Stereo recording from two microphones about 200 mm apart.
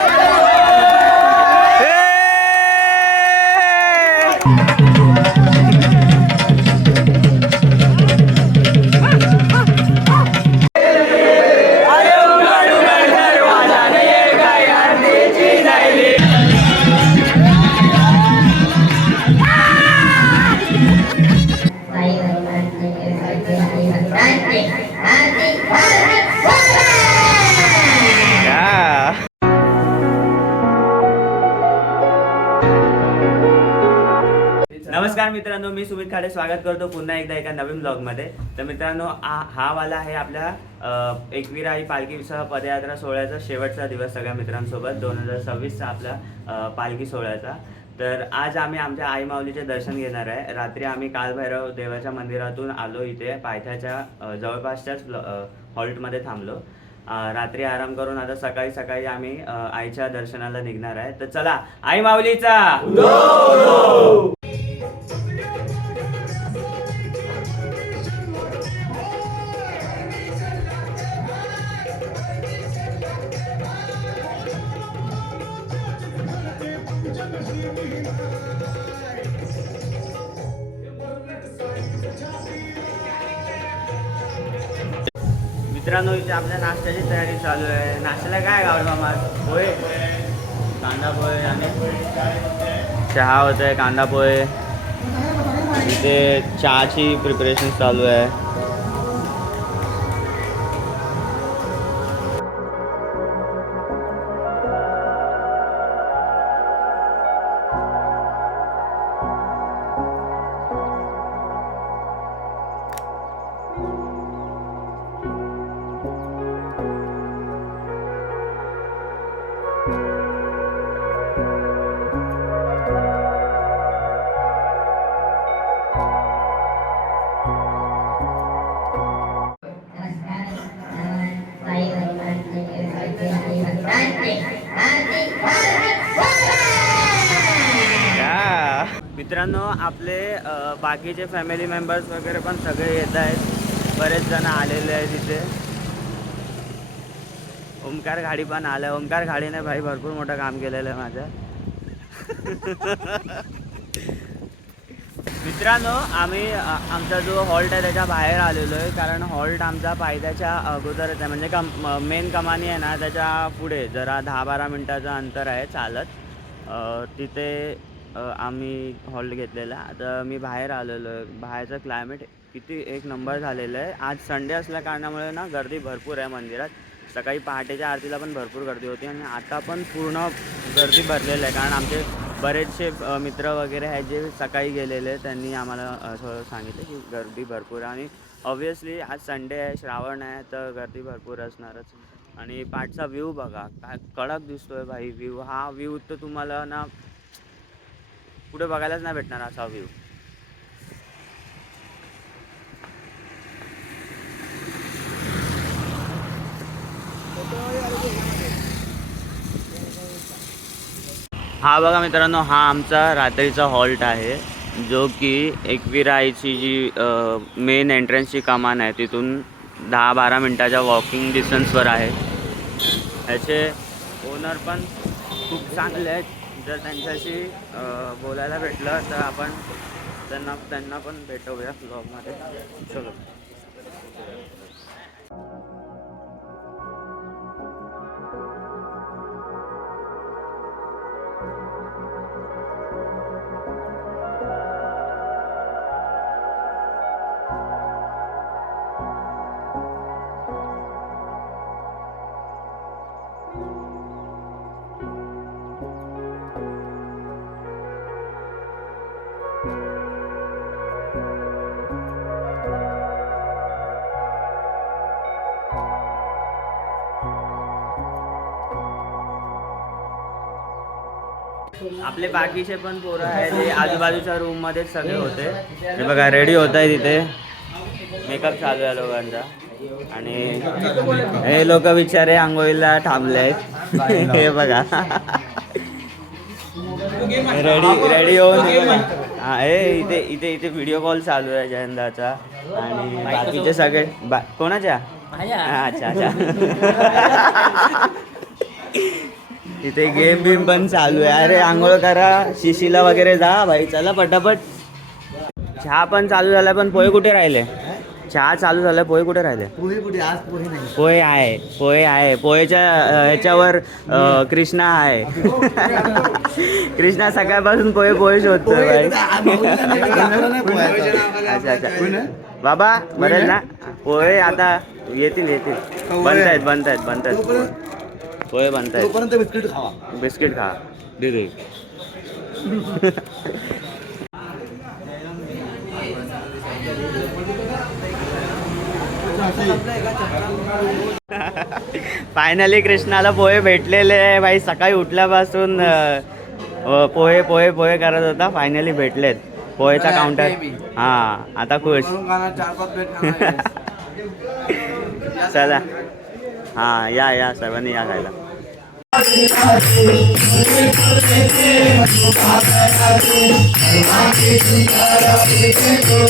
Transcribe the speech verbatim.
नमस्कार मित्रांनो, मी सुमित खाडे स्वागत करतो पुन्हा एकदा एका नवीन ब्लॉगमध्ये. तर मित्रांनो, हा वाला आहे आपल्या एकविरा आई पालखी उत्सव पदयात्रा सोहळ्याचा शेवटचा दिवस सगळ्या मित्रांसोबत दोन हजार सव्वीसचा आपला पालखी सोहळ्याचा. तर आज आम्ही आमच्या आई माऊलीचे दर्शन घेणार आहे. रात्री आम्ही कालभैरव देवाच्या मंदिरातून आलो, इथे पायथ्याच्या जवळपासच्याच हॉल्टमध्ये थांबलो. रात्री आराम करून आता सकाळी सकाळी आम्ही आईच्या दर्शनाला निघणार आहे. तर चला, आई माऊलीचा मित्रांनो, इथे आपल्या नाश्त्याची तयारी चालू आहे. नाश्त्याला काय गावड मामा? पोहे, कांदा पोहे आणि चहा होत आहे. कांदा पोहे, इथे चहाची प्रिपरेशन चालू आहे. मित्रांनो, आपले बाकीचे फॅमिली मेंबर्स वगैरे पण सगळे येत आहेत. बरेच जण आलेले आहेत इथे. ओमकार घाडी पण आला. ओमकार घाडीने भाई भरपूर मोठं काम केलेलं आहे माझं. मित्रांनो, आम्ही आमचा जो हॉल्ट आहे त्याच्या बाहेर आलेलो आहे, कारण हॉल्ट आमचा पायथ्याच्या अगोदरच आहे. म्हणजे कम मेन कमानी आहे ना, त्याच्या पुढे जरा दहा बारा मिनटाचं अंतर आहे चालत. तिथे आम्ही हॉल्ट घेतलेला. आता मी बाहेर आलेलो आहे. बाहेरचं क्लायमेट किती एक नंबर झालेलं आहे. आज संडे असल्या कारणामुळे ना गर्दी भरपूर आहे मंदिरात. सकाळी पहाटेच्या आरतीला पण भरपूर गर्दी होती आणि आता पण पूर्ण गर्दी भरलेलं आहे, कारण आमचे बरेचसे मित्र वगैरे आहेत जे सकाळी गेलेले. त्यांनी आम्हाला थोडं सांगितलं की गर्दी भरपूर आहे आणि ऑब्वियसली आज संडे आहे, श्रावण आहे, तर गर्दी भरपूर असणारच. आणि पाठचा व्ह्यू बघा, काय कडक दिसतो आहे भाई व्ह्यू. हा व्ह्यू तर तुम्हाला ना पुढे बघायलाच नाही भेटणार असा व्ह्यू. हा बघा मित्रांनो, हा आमचा रात्रीचा हॉल्ट आहे, जो की एकविराईची जी मेन एंट्रन्सची कमान आहे तिथून दहा बारा मिनटाच्या वॉकिंग डिस्टन्सवर आहे. याचे ओनर पण खूप चांगले आहेत. जर त्यांच्याशी बोलायला भेटलं तर आपण त्यांना त्यांना पण भेटूया ब्लॉगमध्ये. चलो. आपले बाकीचे पण पोरं आहेत, ते आजूबाजूच्या रूममध्ये सगळे होते. हे बघा रेडी होत आहे, तिथे मेकअप चालू आहे लोकांचा. आणि हे लोक बिचारे आंघोळीला थांबले आहेत. हे बघा रेडी रेडी होऊन हा हे इथे इथे इथे व्हिडिओ कॉल चालू आहे जयंदाचा. आणि बाकीचे सगळे बा कोणाच्या अच्छा अच्छा इथे गेम बिम पण चालू आहे. अरे आंघोळ करा, शिशीला वगैरे जा भाई, चला पटापट. चहा पण चालू झाला, पण पोहे कुठे राहिले? चहा चालू झाला, पोहे कुठे राहिले? पोहे कुठे? आज पोहे नाही. पोहे आहे, पोहे आहे. पोहेच्या ह्याच्यावर कृष्णा आहे. कृष्णा सकाळपासून पोहे पोहे शोधतो भाई. अच्छा अच्छा बाबा बरेच ना पोहे आता येतील येतील बनत आहेत बनत आहेत बनत आहेत पोहे बनत आहेत. तोपर्यंत बिस्किट खावा. बिस्किट खा दे दे. फायनली कृष्णाला पोहे भेटलेले आहे भाई. सकाळी उठल्यापासून पोहे पोहे पोहे करत होता, फायनली भेटलेत. पोहेचा काउंटर हां आता खुश. चला हां या या सर्वांनी या खायला.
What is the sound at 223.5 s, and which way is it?
Speech, 5° left (ahead or behind).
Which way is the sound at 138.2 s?
5° left (ahead or behind).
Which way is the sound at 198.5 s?
10° left (ahead or behind).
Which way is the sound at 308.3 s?
15° left (ahead or behind).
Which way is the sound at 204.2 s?
55° left (ahead or behind).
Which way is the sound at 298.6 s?
20° left (ahead or behind).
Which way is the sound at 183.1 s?
10° left (ahead or behind).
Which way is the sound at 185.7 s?
5° left (ahead or behind).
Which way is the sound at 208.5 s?
70° left (ahead or behind).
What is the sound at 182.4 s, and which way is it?
Speech, 10° left (ahead or behind).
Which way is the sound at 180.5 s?
50° left (ahead or behind).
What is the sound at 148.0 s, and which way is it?
Speech, 5° left (ahead or behind).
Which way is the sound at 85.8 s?
5° left (ahead or behind).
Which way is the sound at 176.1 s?
5° left (ahead or behind).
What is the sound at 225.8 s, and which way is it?
Speech, 10° left (ahead or behind).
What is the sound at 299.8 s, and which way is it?
Speech, 20° left (ahead or behind).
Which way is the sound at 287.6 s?
25° left (ahead or behind).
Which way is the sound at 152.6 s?
Centre (ahead or behind).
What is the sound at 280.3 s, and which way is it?
Speech, 15° left (ahead or behind).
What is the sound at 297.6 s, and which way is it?
Chuckle, 10° left (ahead or behind).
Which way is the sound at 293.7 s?
20° left (ahead or behind).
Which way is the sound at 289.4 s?
10° left (ahead or behind).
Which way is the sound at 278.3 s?
5° left (ahead or behind).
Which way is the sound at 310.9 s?
30° left (ahead or behind).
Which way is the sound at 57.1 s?
10° left (ahead or behind).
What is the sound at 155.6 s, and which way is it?
Speech, 5° left (ahead or behind).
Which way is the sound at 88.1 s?
15° left (ahead or behind).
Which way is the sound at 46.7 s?
5° left (ahead or behind).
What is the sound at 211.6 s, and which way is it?
Speech, 5° left (ahead or behind).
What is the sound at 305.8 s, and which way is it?
Speech, 15° left (ahead or behind).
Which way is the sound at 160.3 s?
15° left (ahead or behind).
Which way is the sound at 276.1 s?
5° left (ahead or behind).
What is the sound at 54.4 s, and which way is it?
Speech, 10° left (ahead or behind).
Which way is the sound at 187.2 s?
15° left (ahead or behind).